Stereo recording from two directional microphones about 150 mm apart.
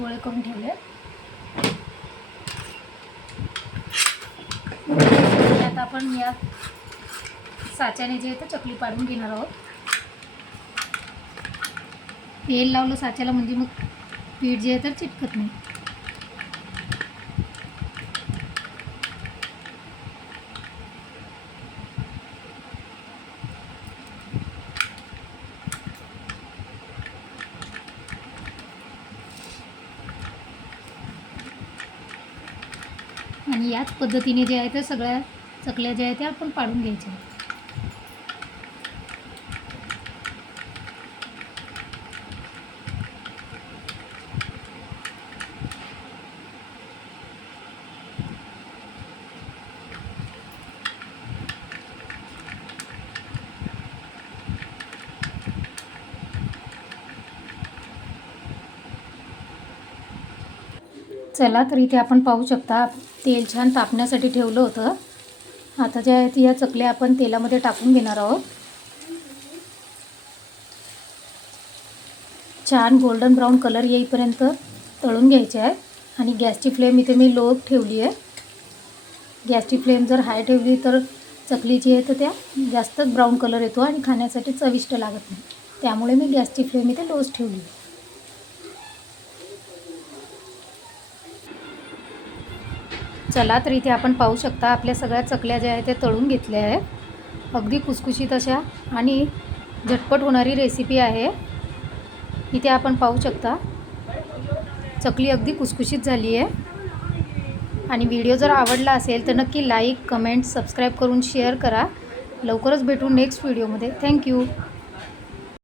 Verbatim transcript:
गोळे करून ठेवले. आता आपण या साच्याने जे आहे चकली पाडून घेणार आहोत. तेल लावलं साच्याला म्हणजे मग पीठ जे आहे तर चिटकत नाही. आणि याच पद्धतीने जे आहे ते सगळ्या चकल्या ज्या आहेत त्या आपण पाडून घ्यायच्या. चला तर इथे आपण पाहू शकता तेल छान तापण्यासाठी ठेवलं होतं. आता ज्या आहेत या चकल्या आपण तेलामध्ये टाकून घेणार आहोत. छान गोल्डन ब्राऊन कलर येईपर्यंत तळून घ्यायचे आहे. आणि गॅसची फ्लेम इथे मी लो ठेवली आहे. गॅसची फ्लेम जर हाय ठेवली तर चकली जी आहे तर त्या जास्तच ब्राऊन कलर येतो आणि खाण्यासाठी चविष्ट लागत नाही. त्यामुळे मी गॅसची फ्लेम इथे लोच ठेवली आहे. चला तर इथे आपण पाहू शकता आपल्या सगळ्या चकल्या ज्या आहेत त्या तळून घेतल्या आहेत. अगदी खुसखुशीत अशा आणि झटपट होणारी रेसिपी आहे. इथे आपण पाहू शकता चकली अगदी खुसखुशीत झाली आहे. आणि व्हिडिओ जर आवडला असेल तर नक्की लाईक कमेंट सबस्क्राईब करून शेअर करा. लवकरच भेटू नेक्स्ट व्हिडिओमध्ये. थँक्यू.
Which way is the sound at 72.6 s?
15° left (ahead or behind).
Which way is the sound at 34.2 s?
30° left (ahead or behind).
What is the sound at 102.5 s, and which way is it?
A woman's voice, 5° left (ahead or behind).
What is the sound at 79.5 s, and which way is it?
Speech, 15° left (ahead or behind).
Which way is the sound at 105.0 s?
10° left (ahead or behind).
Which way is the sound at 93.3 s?
10° left (ahead or behind).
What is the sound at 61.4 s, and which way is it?
Speech, 15° left (ahead or behind).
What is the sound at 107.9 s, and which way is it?
A woman's voice, 10° left (ahead or behind).